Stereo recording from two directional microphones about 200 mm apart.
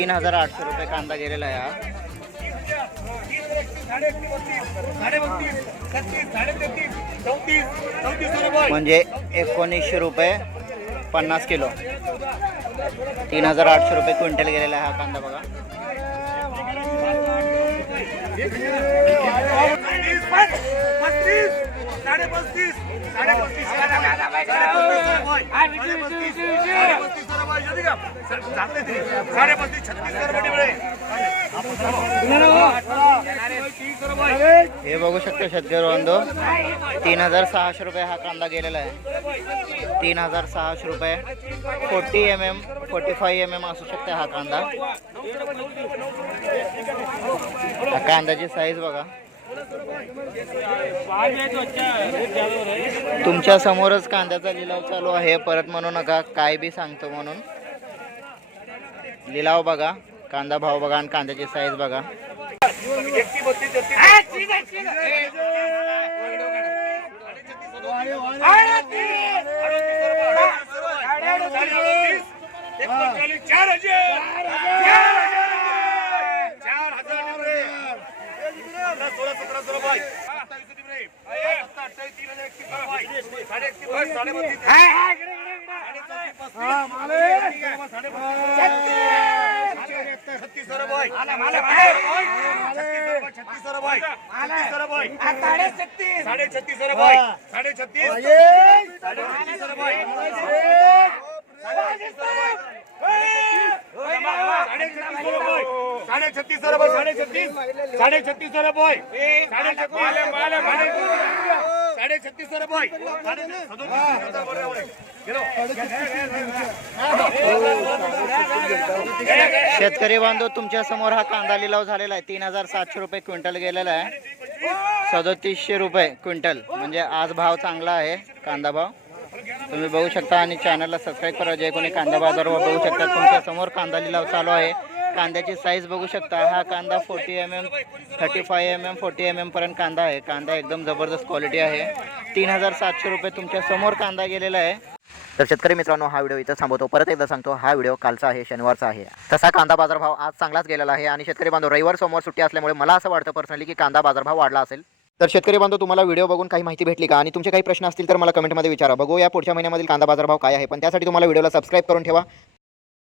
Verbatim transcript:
तीन हजार आठशे रुपये कांदा गेलेला आहे हा. म्हणजे एकोणीसशे रुपये पन्नास किलो. तीन हजार आठशे रुपये क्विंटल गेलेला आहे हा कांदा बघा. हे बघू शकतो शेतकरी बांधव, तीन हजार सहाशे रुपये हा कांदा गेलेला आहे. तीन हजार सहाशे रुपये. Forty M M forty five M M असू शकते हा कांदा. हा कांद्याची साईज बघा. तुमच्या समोरच कांद्याचा लिलाव चालू आहे, परत म्हणू नका काय बी सांगतो म्हणून. लिलाव बघा, कांदा भाव बघा आणि कांद्याची साईज बघा. शेतकरी बांधव तुमच्या समोर हा कांदा लिलाव झालेला आहे. तीन हजार सातशे रुपये क्विंटल गेलेला आहे. सदोतीसशे रुपये क्विंटल म्हणजे आज भाव चांगला आहे कांदा भाव तुम्ही बघू शकता. आणि चॅनलला सबस्क्राईब करा जे कोणी कांदा बाजारवर बघू शकता. तुमच्या समोर कांदा लिलाव चालू आहे. कांद्याची साईज बघू शकता. हा कांदा forty M M thirty five M M forty M M पर्यंत कांदा आहे. कांदा एकदम जबरदस्त क्वालिटी आहे. तीन हजार सातशे रुपये तुमच्या समोर कांदा गेलेला आहे. तर शेतकरी मित्रांनो हा व्हिडिओ इथं थांबवतो. परत एकदा सांगतो हा व्हिडिओ कालचा आहे, शनिवारचा आहे. तसा कांदा बाजारभाव आज चांगलाच गेलेला आहे. आणि शेतकरी बांधव रविवार सोमवार सुट्टी असल्यामुळे मला असं वाटतं पर्सनली की कांदा बाजारभाव वाढला असेल. तर शेतकरी बांधव तुम्हाला व्हिडिओ बघून काही माहिती भेटली का आणि तुमचे काही प्रश्न असतील तर मला कमेंटमध्ये विचारा. बघू या पुढच्या महिन्यामधील कांदा बाजारभाव काय आहे. पण त्यासाठी तुम्हाला व्हिडिओला सबस्क्राईब करून ठेवा.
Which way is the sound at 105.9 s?
10° left (ahead or behind).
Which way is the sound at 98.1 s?
50° right (ahead or behind).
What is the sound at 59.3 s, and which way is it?
A man's voice, 10° right (ahead or behind).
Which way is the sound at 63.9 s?
40° left (ahead or behind).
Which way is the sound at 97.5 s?
20° left (ahead or behind).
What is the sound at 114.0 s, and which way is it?
Speech, 50° right (ahead or behind).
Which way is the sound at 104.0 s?
15° right (ahead or behind).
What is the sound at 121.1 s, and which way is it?
A man's voice, 35° right (ahead or behind).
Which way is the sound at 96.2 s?
35° left (ahead or behind).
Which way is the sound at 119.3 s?
45° left (ahead or behind).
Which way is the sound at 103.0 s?
35° right (ahead or behind).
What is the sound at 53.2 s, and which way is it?
A man's voice, 5° right (ahead or behind).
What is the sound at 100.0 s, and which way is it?
Speech, 50° right (ahead or behind).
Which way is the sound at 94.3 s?
25° right (ahead or behind).